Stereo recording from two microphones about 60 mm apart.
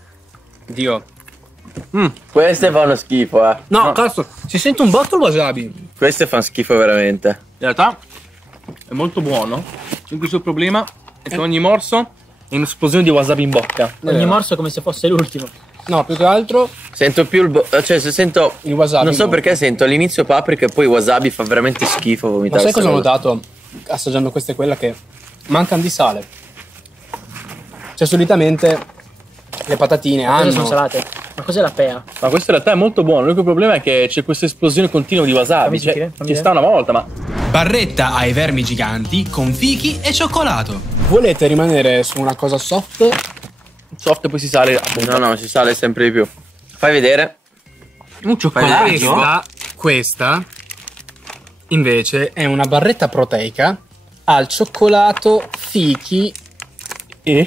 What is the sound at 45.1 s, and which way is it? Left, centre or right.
Speech, right.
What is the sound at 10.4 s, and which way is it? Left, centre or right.
Speech, centre.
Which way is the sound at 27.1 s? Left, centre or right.
Right.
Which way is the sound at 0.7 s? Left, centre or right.
Centre.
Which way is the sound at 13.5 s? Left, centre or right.
Left.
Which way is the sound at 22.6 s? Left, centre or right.
Centre.